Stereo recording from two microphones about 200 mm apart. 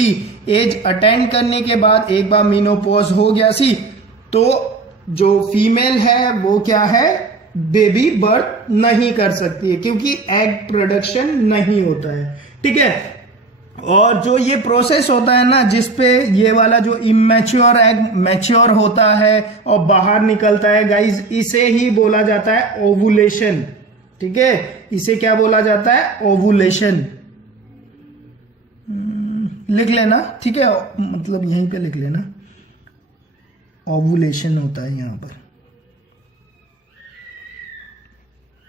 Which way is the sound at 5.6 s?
50° left (ahead or behind).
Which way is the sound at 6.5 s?
20° left (ahead or behind).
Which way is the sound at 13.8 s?
30° left (ahead or behind).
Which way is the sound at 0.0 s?
30° left (ahead or behind).